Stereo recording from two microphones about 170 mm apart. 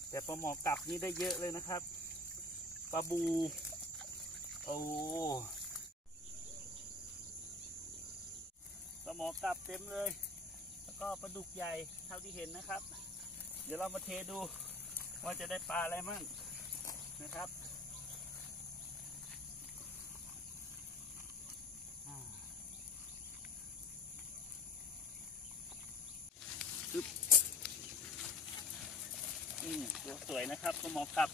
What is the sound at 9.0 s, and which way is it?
Speech, centre (ahead or behind).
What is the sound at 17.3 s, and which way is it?
Vehicle, 5° left (ahead or behind).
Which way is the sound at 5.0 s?
20° left (ahead or behind).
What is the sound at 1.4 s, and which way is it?
Speech, 20° left (ahead or behind).